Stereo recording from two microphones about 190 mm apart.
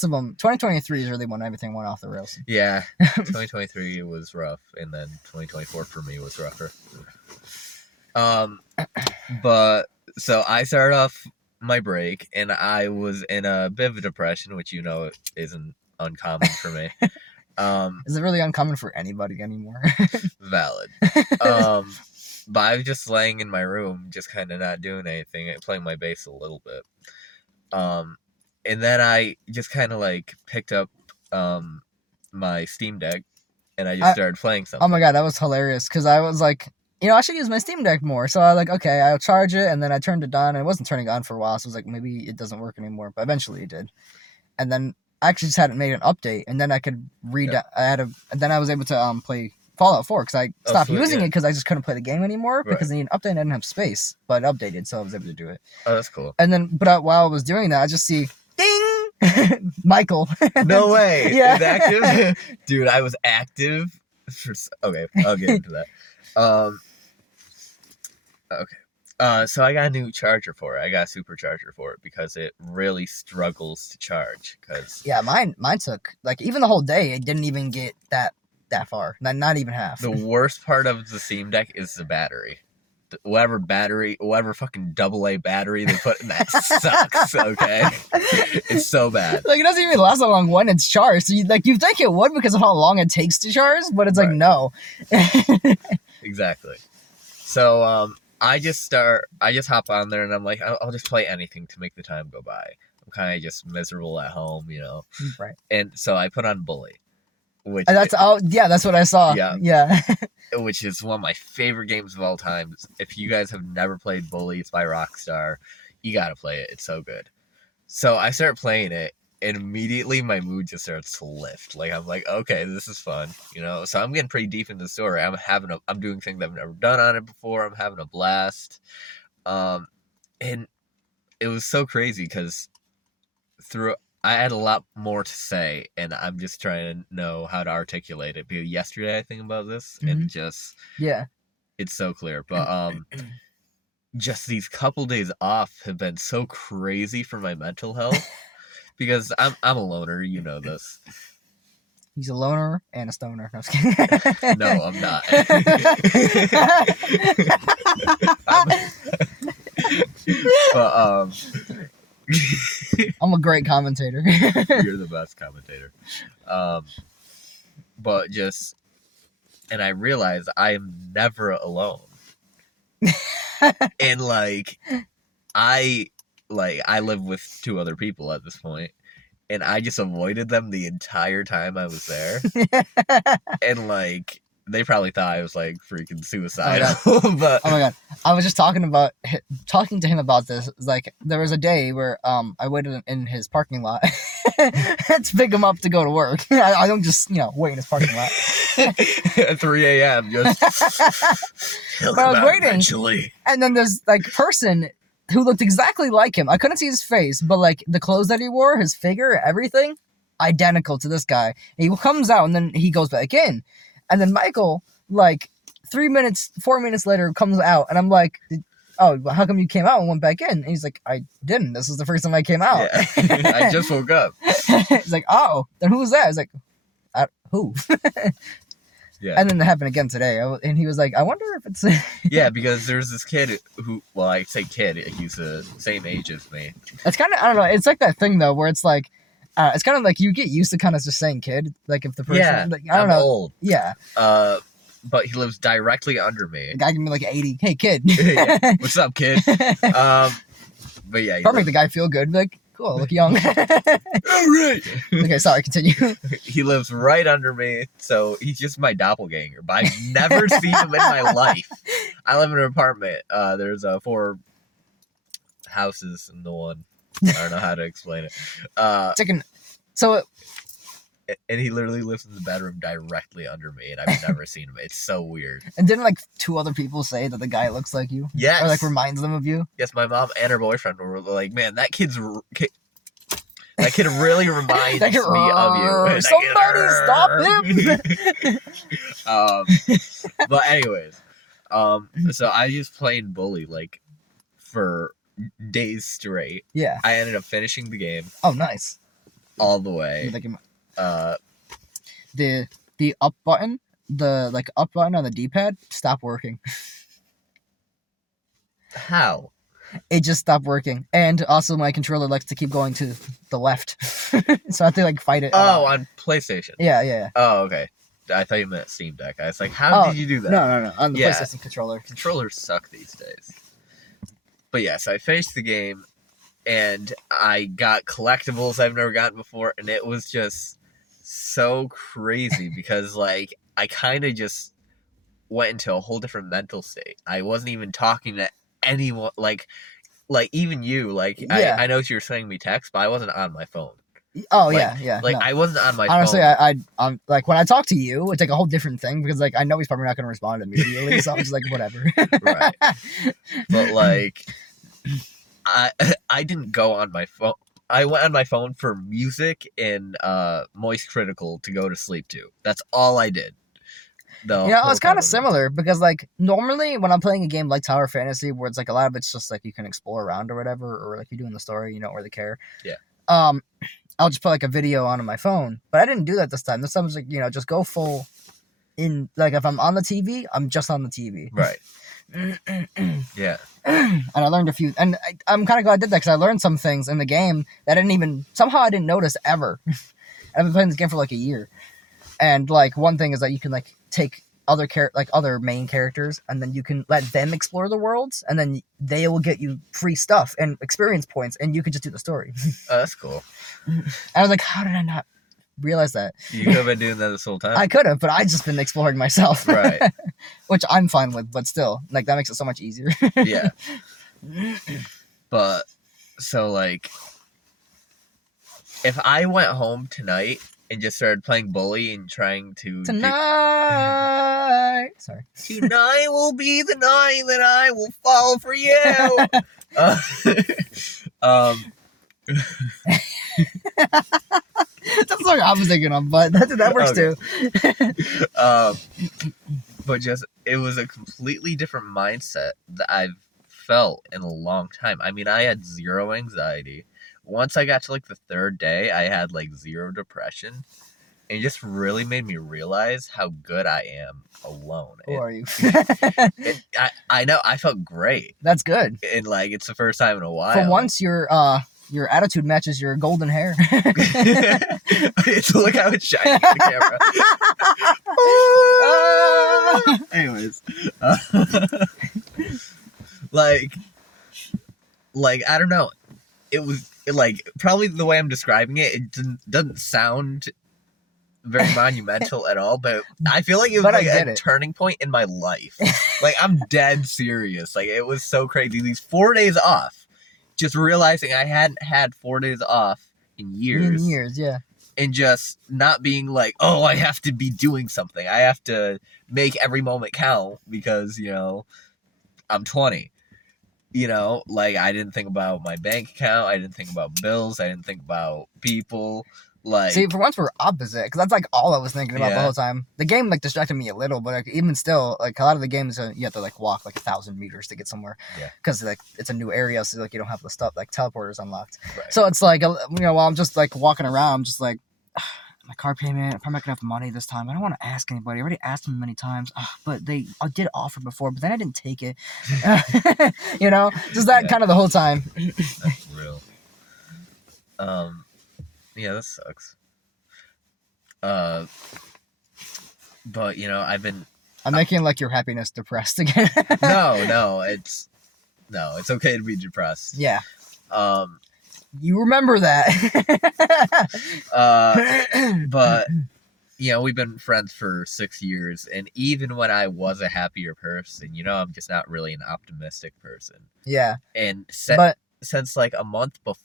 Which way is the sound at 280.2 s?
15° left (ahead or behind).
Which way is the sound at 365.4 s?
20° right (ahead or behind).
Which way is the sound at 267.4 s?
15° left (ahead or behind).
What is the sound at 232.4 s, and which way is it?
Speech, 15° left (ahead or behind).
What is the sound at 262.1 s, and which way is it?
Speech, 15° left (ahead or behind).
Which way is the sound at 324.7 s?
15° left (ahead or behind).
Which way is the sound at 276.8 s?
25° right (ahead or behind).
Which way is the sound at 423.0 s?
20° right (ahead or behind).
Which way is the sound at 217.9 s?
20° right (ahead or behind).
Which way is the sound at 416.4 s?
20° left (ahead or behind).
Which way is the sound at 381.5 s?
15° left (ahead or behind).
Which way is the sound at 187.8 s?
30° right (ahead or behind).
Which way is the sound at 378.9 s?
20° right (ahead or behind).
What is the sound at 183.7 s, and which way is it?
Speech, 20° left (ahead or behind).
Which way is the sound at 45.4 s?
20° right (ahead or behind).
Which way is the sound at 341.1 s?
20° left (ahead or behind).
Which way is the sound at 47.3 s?
20° right (ahead or behind).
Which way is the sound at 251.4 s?
25° right (ahead or behind).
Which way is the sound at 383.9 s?
30° right (ahead or behind).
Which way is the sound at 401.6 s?
20° right (ahead or behind).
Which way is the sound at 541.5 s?
20° left (ahead or behind).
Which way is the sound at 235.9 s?
20° left (ahead or behind).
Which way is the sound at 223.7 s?
20° left (ahead or behind).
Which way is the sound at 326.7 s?
15° left (ahead or behind).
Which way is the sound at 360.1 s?
15° left (ahead or behind).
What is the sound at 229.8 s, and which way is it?
Speech, 25° right (ahead or behind).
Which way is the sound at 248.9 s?
20° left (ahead or behind).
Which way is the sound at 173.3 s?
20° right (ahead or behind).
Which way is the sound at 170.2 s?
15° left (ahead or behind).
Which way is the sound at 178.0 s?
20° left (ahead or behind).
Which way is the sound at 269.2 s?
25° right (ahead or behind).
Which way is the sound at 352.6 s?
20° right (ahead or behind).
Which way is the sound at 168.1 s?
20° left (ahead or behind).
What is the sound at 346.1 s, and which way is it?
Speech, 25° right (ahead or behind).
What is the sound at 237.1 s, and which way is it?
Speech, 25° right (ahead or behind).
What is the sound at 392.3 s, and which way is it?
Speech, 20° right (ahead or behind).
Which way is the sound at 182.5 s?
20° right (ahead or behind).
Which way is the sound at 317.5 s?
15° left (ahead or behind).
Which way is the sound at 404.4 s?
20° right (ahead or behind).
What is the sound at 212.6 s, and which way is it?
Speech, 25° right (ahead or behind).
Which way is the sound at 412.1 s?
20° right (ahead or behind).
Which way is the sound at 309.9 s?
20° right (ahead or behind).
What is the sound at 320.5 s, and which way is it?
Speech, 35° right (ahead or behind).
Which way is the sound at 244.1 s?
15° left (ahead or behind).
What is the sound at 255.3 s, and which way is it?
Speech, 20° right (ahead or behind).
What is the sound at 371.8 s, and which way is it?
Speech, 20° right (ahead or behind).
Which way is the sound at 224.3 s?
30° right (ahead or behind).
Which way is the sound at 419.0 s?
15° left (ahead or behind).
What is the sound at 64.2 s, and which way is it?
Speech, 15° left (ahead or behind).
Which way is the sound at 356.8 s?
15° left (ahead or behind).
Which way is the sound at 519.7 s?
20° right (ahead or behind).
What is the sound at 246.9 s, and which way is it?
Speech, 25° right (ahead or behind).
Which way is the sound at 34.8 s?
25° right (ahead or behind).